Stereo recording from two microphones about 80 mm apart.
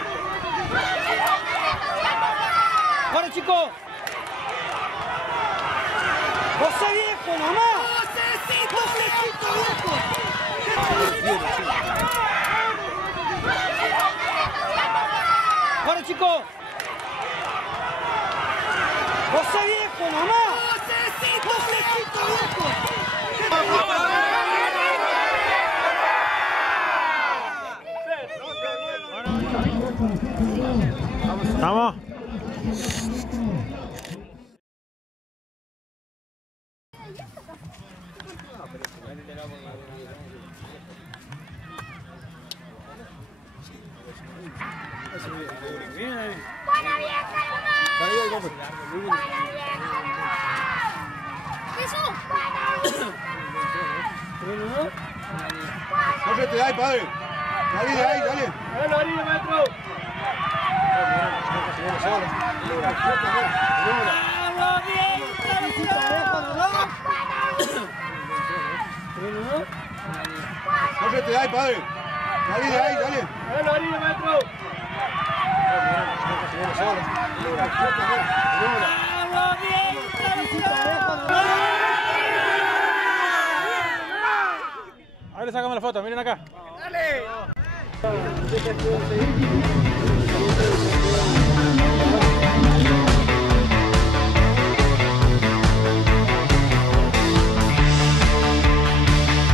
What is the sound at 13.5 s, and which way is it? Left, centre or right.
Chatter, centre.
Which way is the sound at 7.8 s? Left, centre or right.
Left.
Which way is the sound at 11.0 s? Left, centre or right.
Centre.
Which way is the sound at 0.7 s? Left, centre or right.
Centre.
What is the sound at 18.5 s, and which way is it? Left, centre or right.
Run, centre.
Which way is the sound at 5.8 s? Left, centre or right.
Centre.